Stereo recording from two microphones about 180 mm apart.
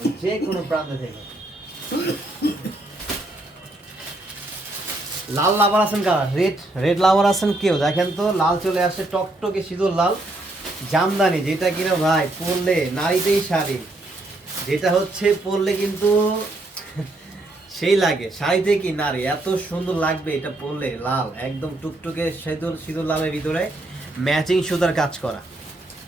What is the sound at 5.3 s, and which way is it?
Speech, 15° right (ahead or behind).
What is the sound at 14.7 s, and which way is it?
Speech, centre (ahead or behind).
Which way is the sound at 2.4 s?
65° left (ahead or behind).